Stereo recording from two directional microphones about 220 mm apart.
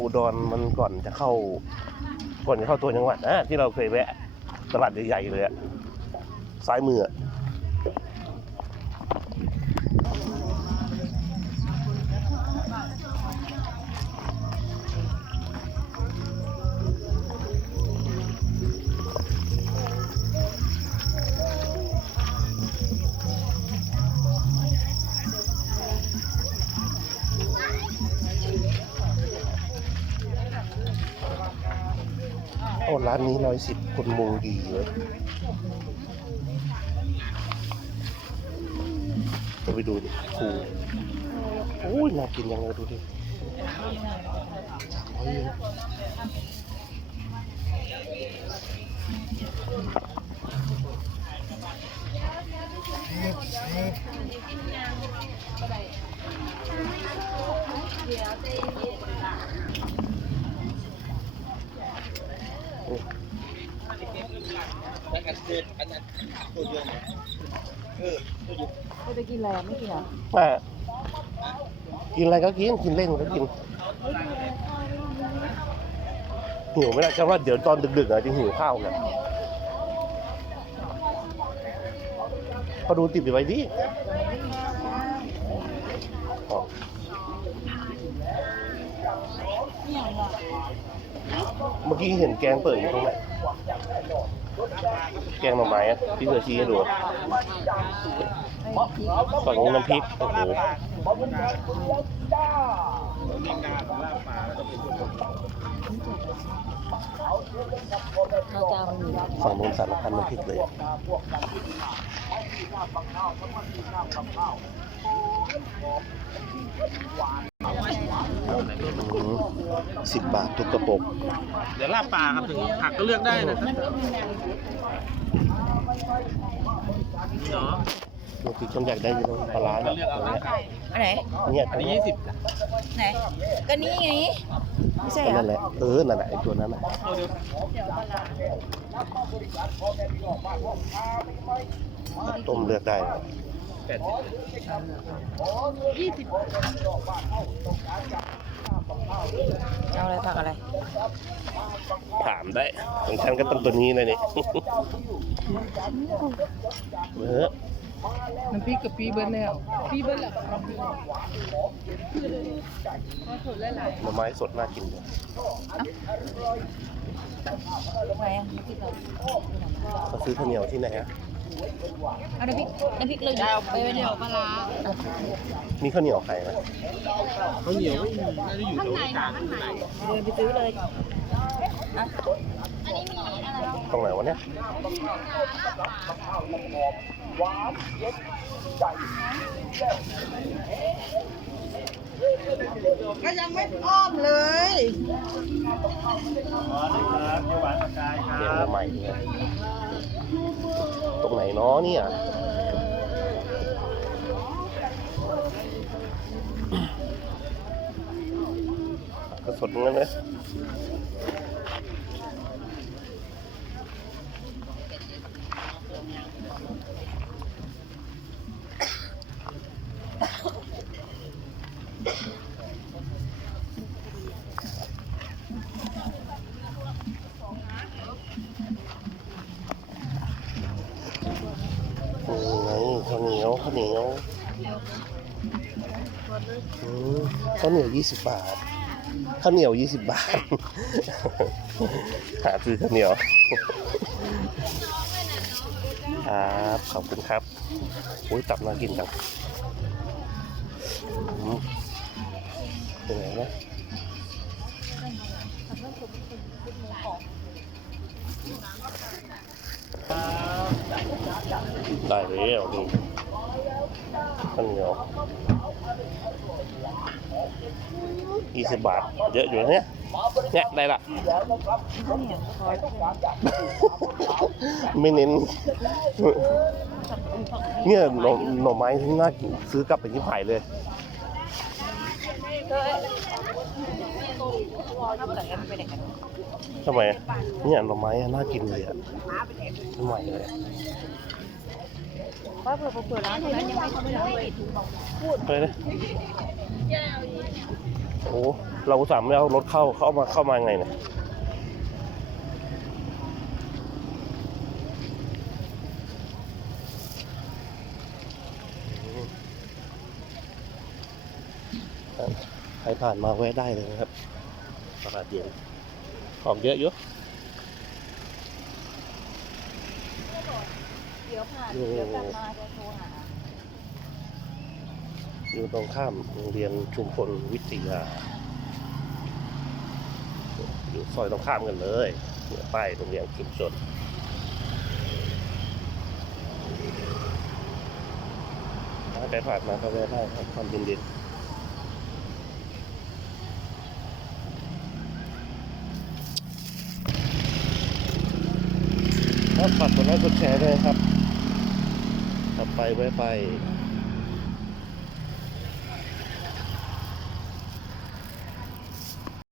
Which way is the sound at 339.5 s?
10° right (ahead or behind).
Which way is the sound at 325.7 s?
15° right (ahead or behind).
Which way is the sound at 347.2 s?
50° right (ahead or behind).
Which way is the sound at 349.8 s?
25° right (ahead or behind).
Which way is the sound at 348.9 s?
50° right (ahead or behind).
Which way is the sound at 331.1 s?
5° right (ahead or behind).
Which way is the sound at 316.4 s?
5° right (ahead or behind).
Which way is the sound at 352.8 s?
20° right (ahead or behind).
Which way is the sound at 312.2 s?
20° right (ahead or behind).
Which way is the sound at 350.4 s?
10° right (ahead or behind).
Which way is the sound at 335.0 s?
50° right (ahead or behind).